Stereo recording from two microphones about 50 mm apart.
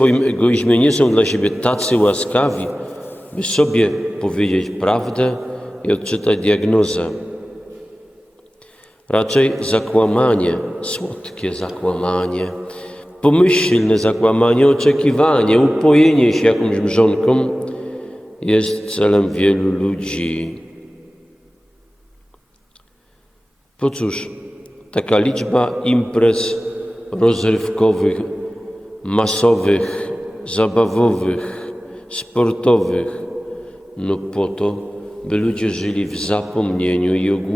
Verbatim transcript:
swoim egoizmie nie są dla siebie tacy łaskawi, by sobie powiedzieć prawdę i odczytać diagnozę. Raczej zakłamanie, słodkie zakłamanie, pomyślne zakłamanie, oczekiwanie, upojenie się jakąś mrzonką jest celem wielu ludzi. Po cóż taka liczba imprez rozrywkowych, masowych, zabawowych, sportowych? No po to, by ludzie żyli w zapomnieniu i ogłuszeniu.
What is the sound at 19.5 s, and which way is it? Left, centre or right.
A man's voice, centre.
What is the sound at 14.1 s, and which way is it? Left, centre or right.
A man's voice, left.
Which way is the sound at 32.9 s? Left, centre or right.
Centre.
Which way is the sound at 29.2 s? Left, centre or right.
Centre.